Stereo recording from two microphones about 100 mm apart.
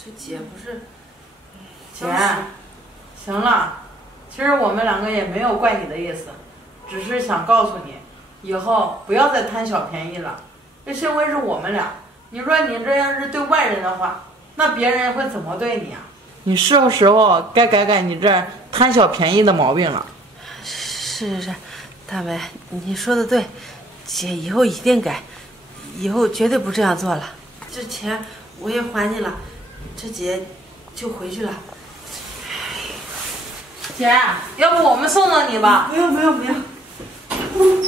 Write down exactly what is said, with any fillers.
这姐不是，姐，行了，其实我们两个也没有怪你的意思，只是想告诉你，以后不要再贪小便宜了。这幸亏是我们俩，你说你这要是对外人的话，那别人会怎么对你啊？你是时候该改改你这贪小便宜的毛病了。是是是，大美，你说的对，姐以后一定改，以后绝对不这样做了。这钱我也还你了。这姐就回去了。姐，要不我们送送你吧？不用不用不用。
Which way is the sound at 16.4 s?
55° right (ahead or behind).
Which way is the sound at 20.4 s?
Centre (ahead or behind).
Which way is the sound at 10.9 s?
15° right (ahead or behind).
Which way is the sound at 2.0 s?
Centre (ahead or behind).